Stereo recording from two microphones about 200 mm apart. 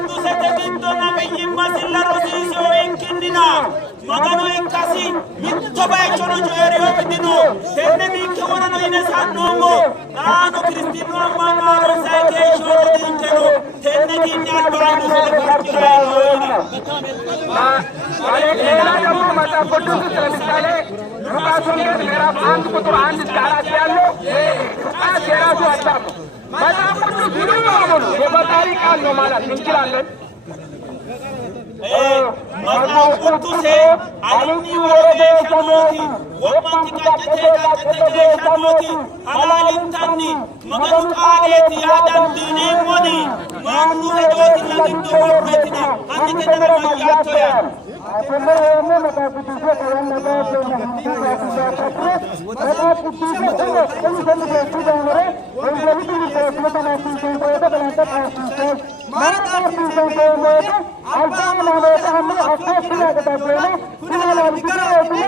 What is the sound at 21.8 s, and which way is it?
Chatter, 5° left (ahead or behind).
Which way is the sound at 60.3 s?
20° left (ahead or behind).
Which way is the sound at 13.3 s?
25° left (ahead or behind).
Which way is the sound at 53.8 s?
15° left (ahead or behind).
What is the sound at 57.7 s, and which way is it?
A man's voice, 5° left (ahead or behind).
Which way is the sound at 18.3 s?
5° left (ahead or behind).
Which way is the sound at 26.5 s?
15° left (ahead or behind).